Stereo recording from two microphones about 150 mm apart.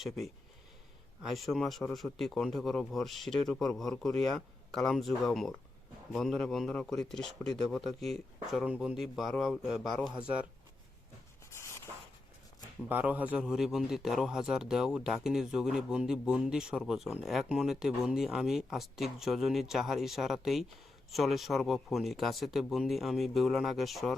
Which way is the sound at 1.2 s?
Centre (ahead or behind).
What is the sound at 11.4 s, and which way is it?
Writing, 20° left (ahead or behind).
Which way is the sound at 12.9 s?
10° right (ahead or behind).